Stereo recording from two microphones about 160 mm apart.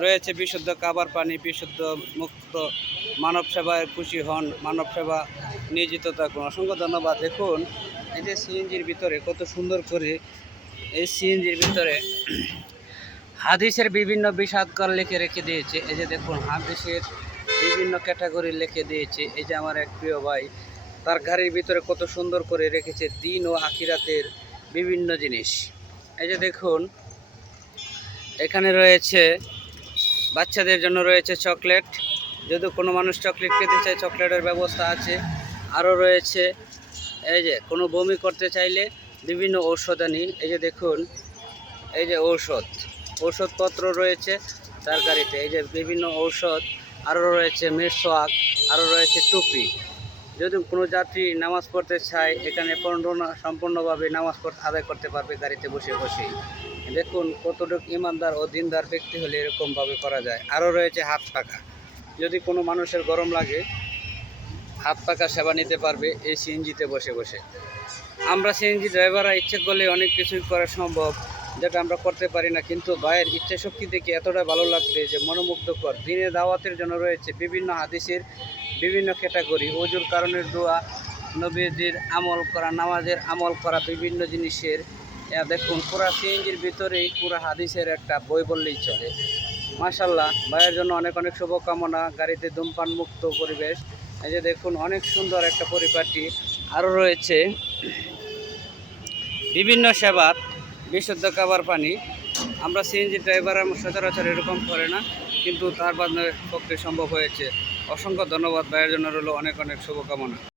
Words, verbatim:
রয়েছে বিশুদ্ধ খাবার পানি, বিশুদ্ধ মুক্ত মানব সেবায় খুশি হন, মানব সেবা নিয়োজিত থাকুন। অসংখ্য ধন্যবাদ। দেখুন এই যে সিএনজির ভিতরে কত সুন্দর করে এই সিএনজির ভিতরে হাদিসের বিভিন্ন বিষাদকর লিখে রেখে দিয়েছে। এই যে দেখুন হাদিসের বিভিন্ন ক্যাটাগরি লিখে দিয়েছে। এই যে আমার এক প্রিয় ভাই তার গাড়ির ভিতরে কত সুন্দর করে রেখেছে দিন ও আখিরাতের বিভিন্ন জিনিস। এই যে দেখুন এখানে রয়েছে বাচ্চাদের জন্য রয়েছে চকলেট, যদি কোনো মানুষ চকলেট খেতে চায় চকলেটের ব্যবস্থা আছে। আরও রয়েছে এই যে কোনো বমি করতে চাইলে বিভিন্ন ঔষধানি। এই যে দেখুন এই যে ঔষধ ঔষধপত্র রয়েছে তার গাড়িতে। এই যে বিভিন্ন ঔষধ, আরও রয়েছে মেসওয়াক, আরও রয়েছে টুপি। যদি কোনো যাত্রী নামাজ পড়তে চায় এখানে পূর্ণ সম্পূর্ণভাবে নামাজ পড়তে আদায় করতে পারবে গাড়িতে বসে বসেই। দেখুন কতটুকু ইমানদার ও দিনদার ব্যক্তি হলে এরকমভাবে করা যায়। আরও রয়েছে হাত পাখা, যদি কোনো মানুষের গরম লাগে হাত পাখা সেবা নিতে পারবে এই সিএনজিতে বসে বসে। আমরা সিএনজি ড্রাইভাররা ইচ্ছে করলে অনেক কিছুই করা সম্ভব, যেটা আমরা করতে পারি না, কিন্তু ভাইয়ের ইচ্ছা শক্তি থেকে এতটা ভালো লাগবে যে মনোমুগ্ধকর। দিনে দাওয়াতের জন্য রয়েছে বিভিন্ন হাদিসের বিভিন্ন ক্যাটাগরি, ওজুর কারণের দোয়া, নবীজির আমল করা, নামাজের আমল করা, বিভিন্ন জিনিসের। দেখুন পুরা সিএনজির ভিতরেই পুরা হাদিসের একটা বই বললেই চলে। মাশাল্লাহ, ভাইয়ের জন্য অনেক অনেক শুভকামনা। গাড়িতে ধূমপান মুক্ত পরিবেশ। এই যে দেখুন অনেক সুন্দর একটা পরিপাটি। আরও রয়েছে বিভিন্ন সেবার বিশুদ্ধ খাবার পানি। আমরা সিএনজি ড্রাইভার সচরাচর এরকম করে না, কিন্তু তার পক্ষে সম্ভব হয়েছে। অসংখ্য ধন্যবাদ। ভাইয়ের জন্য রইল অনেক অনেক শুভকামনা।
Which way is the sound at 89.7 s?
20° left (ahead or behind).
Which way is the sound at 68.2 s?
10° left (ahead or behind).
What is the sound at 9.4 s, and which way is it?
Speech, 35° left (ahead or behind).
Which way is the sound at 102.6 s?
Centre (ahead or behind).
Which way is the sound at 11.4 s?
5° left (ahead or behind).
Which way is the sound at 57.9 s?
20° left (ahead or behind).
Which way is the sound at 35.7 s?
20° left (ahead or behind).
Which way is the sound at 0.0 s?
Centre (ahead or behind).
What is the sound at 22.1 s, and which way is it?
Speech, 10° left (ahead or behind).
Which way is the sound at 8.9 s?
20° left (ahead or behind).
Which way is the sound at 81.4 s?
10° left (ahead or behind).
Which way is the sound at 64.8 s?
20° left (ahead or behind).